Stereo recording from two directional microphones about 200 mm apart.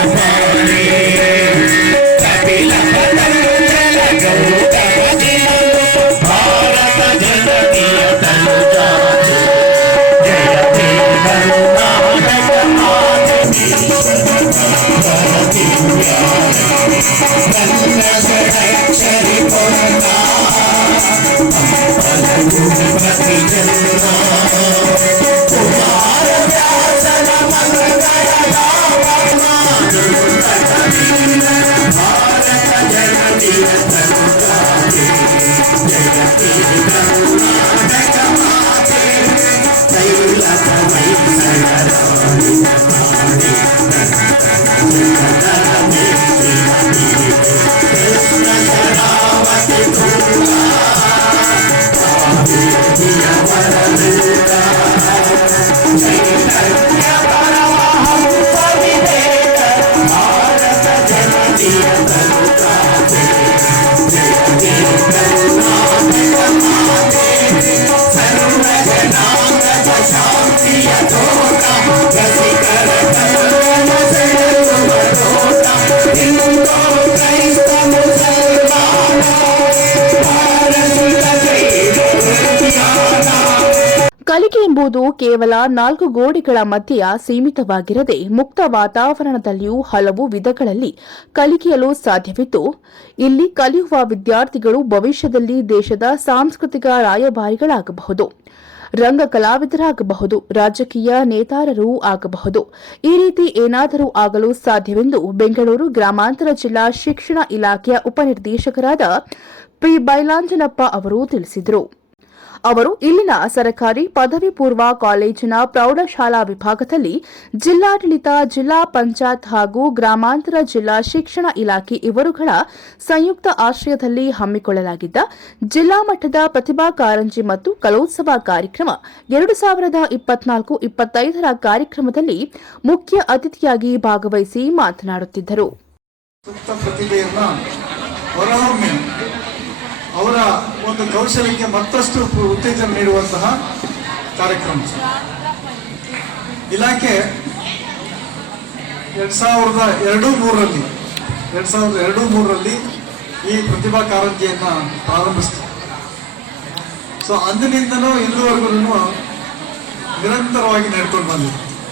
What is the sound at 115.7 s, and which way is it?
Speech, 15° left (ahead or behind).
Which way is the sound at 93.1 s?
20° left (ahead or behind).